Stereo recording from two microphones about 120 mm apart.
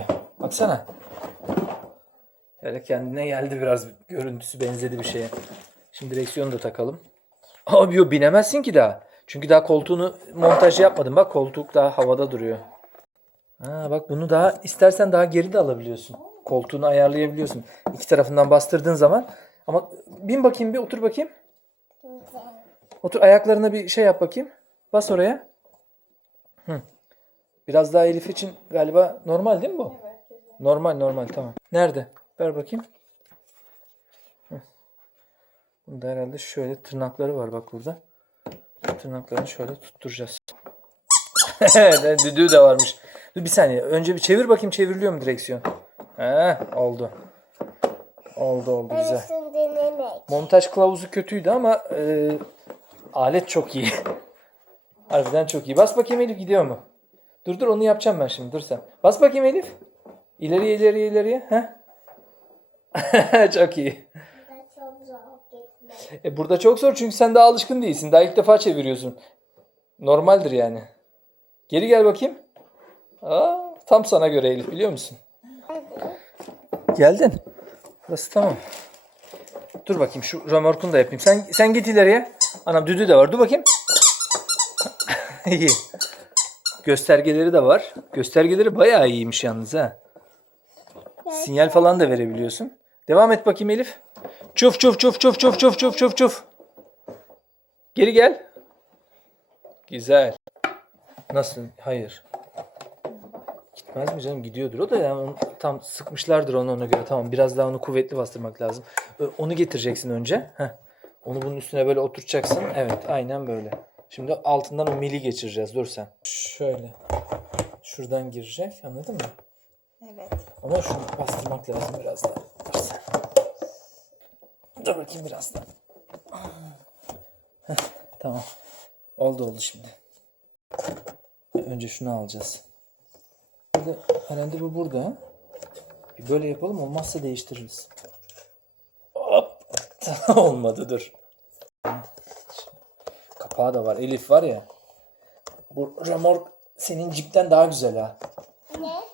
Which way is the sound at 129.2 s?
70° right (ahead or behind).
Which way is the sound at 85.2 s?
20° right (ahead or behind).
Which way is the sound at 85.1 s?
10° right (ahead or behind).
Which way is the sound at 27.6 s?
20° right (ahead or behind).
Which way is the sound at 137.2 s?
45° right (ahead or behind).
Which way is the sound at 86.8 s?
20° right (ahead or behind).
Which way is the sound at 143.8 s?
45° right (ahead or behind).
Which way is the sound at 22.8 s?
25° right (ahead or behind).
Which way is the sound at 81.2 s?
20° right (ahead or behind).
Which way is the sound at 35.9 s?
15° right (ahead or behind).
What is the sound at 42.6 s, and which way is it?
Speech, 15° right (ahead or behind).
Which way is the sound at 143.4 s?
40° right (ahead or behind).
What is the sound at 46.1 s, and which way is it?
Speech, 10° right (ahead or behind).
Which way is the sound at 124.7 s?
50° right (ahead or behind).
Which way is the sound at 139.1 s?
50° right (ahead or behind).